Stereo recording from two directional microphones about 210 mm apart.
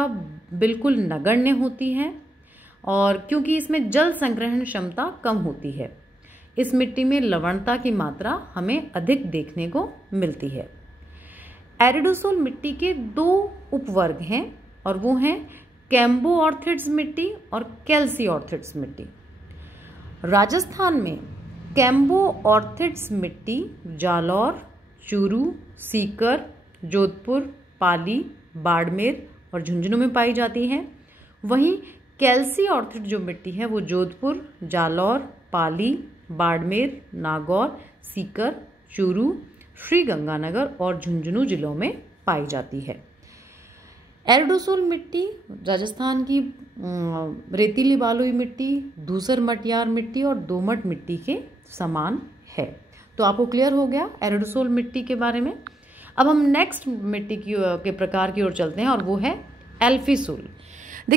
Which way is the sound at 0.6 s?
5° right (ahead or behind).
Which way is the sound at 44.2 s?
20° right (ahead or behind).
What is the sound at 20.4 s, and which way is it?
A woman's voice, 15° right (ahead or behind).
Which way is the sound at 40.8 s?
5° right (ahead or behind).